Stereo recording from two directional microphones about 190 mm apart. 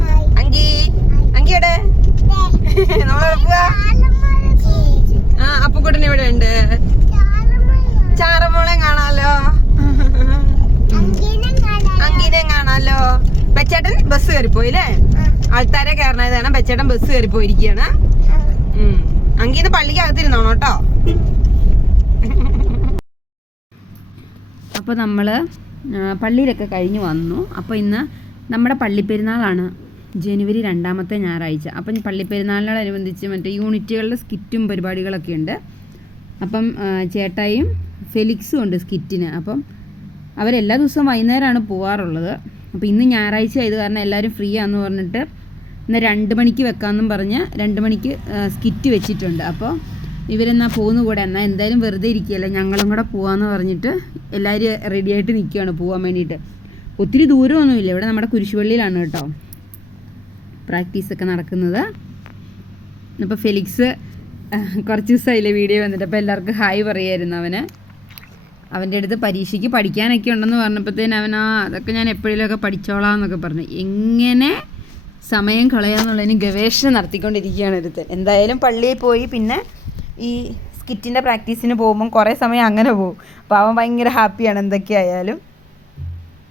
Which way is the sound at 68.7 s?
15° left (ahead or behind).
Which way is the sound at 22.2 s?
15° right (ahead or behind).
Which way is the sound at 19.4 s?
10° right (ahead or behind).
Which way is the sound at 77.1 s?
25° left (ahead or behind).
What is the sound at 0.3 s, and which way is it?
Vehicle, 15° right (ahead or behind).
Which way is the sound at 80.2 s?
30° left (ahead or behind).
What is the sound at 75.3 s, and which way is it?
Speech, 20° left (ahead or behind).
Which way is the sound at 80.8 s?
10° left (ahead or behind).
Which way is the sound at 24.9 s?
10° left (ahead or behind).